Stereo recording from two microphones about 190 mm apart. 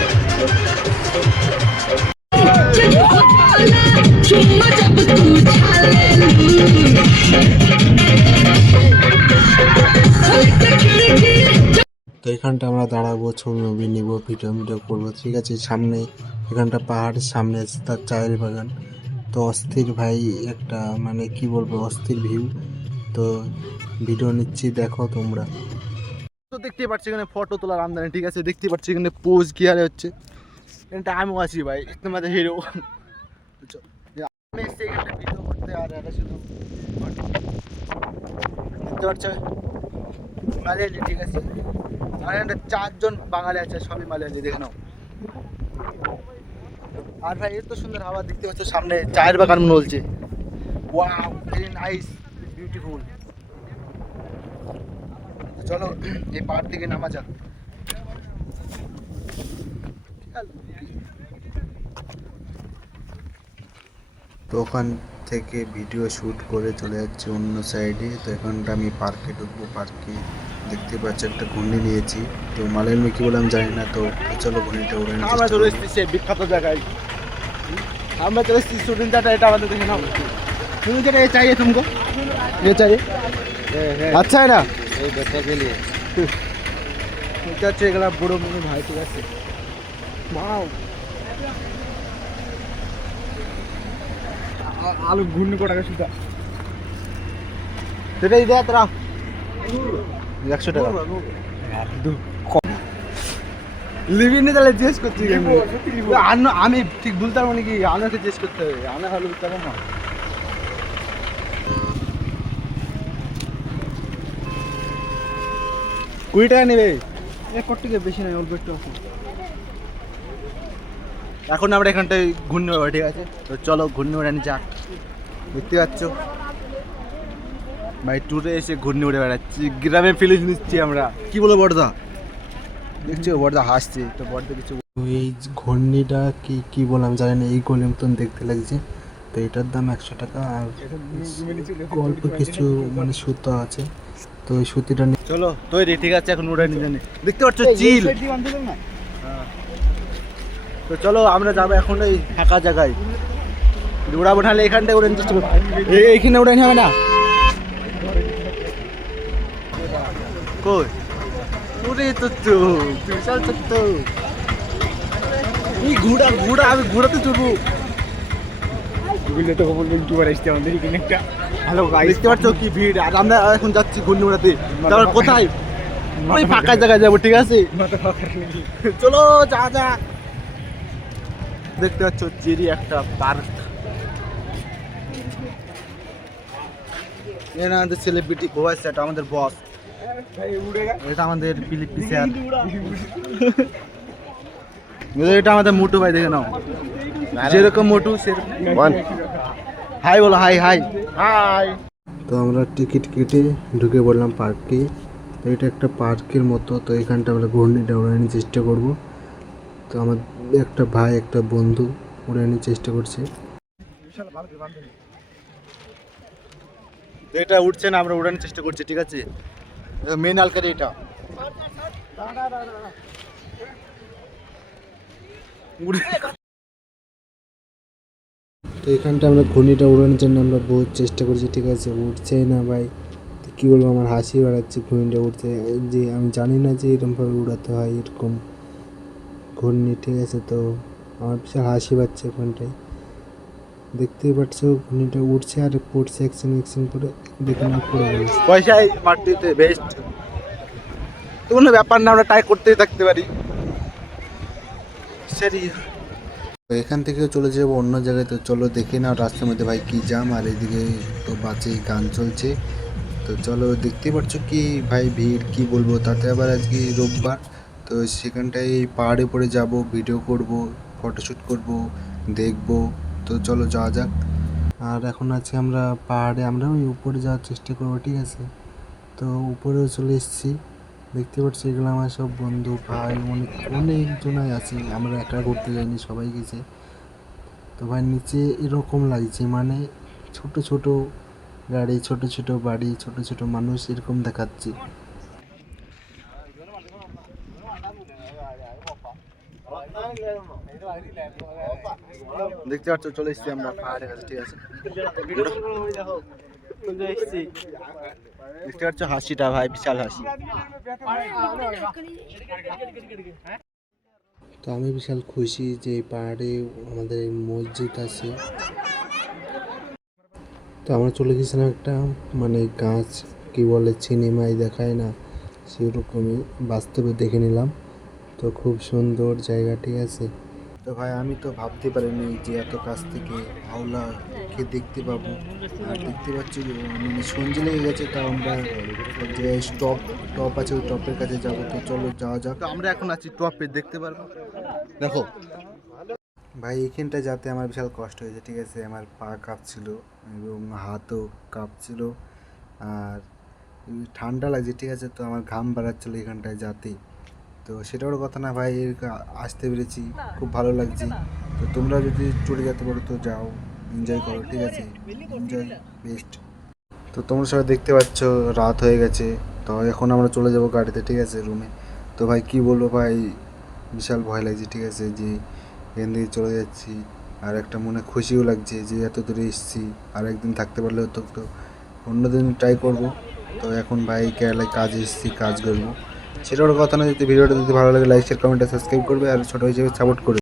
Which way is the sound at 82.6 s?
25° left (ahead or behind).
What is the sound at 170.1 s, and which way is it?
Speech, 60° right (ahead or behind).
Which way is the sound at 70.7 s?
Centre (ahead or behind).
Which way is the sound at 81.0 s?
35° left (ahead or behind).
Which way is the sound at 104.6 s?
10° left (ahead or behind).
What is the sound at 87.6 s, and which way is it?
Speech, centre (ahead or behind).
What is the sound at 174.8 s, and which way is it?
Speech, centre (ahead or behind).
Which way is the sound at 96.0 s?
50° right (ahead or behind).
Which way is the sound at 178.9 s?
10° right (ahead or behind).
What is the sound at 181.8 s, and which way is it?
Speech, 20° right (ahead or behind).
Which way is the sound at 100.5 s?
5° right (ahead or behind).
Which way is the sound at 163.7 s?
20° left (ahead or behind).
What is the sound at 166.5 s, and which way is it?
Speech, 5° left (ahead or behind).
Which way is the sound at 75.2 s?
20° left (ahead or behind).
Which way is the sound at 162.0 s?
Centre (ahead or behind).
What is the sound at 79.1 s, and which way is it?
Speech, 10° left (ahead or behind).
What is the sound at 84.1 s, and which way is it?
Speech, 20° left (ahead or behind).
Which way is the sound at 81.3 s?
55° left (ahead or behind).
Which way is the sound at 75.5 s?
Centre (ahead or behind).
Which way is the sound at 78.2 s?
20° left (ahead or behind).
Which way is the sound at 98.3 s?
15° left (ahead or behind).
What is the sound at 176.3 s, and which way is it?
Speech, 5° left (ahead or behind).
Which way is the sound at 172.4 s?
15° right (ahead or behind).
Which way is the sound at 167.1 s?
65° right (ahead or behind).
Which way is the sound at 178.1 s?
30° left (ahead or behind).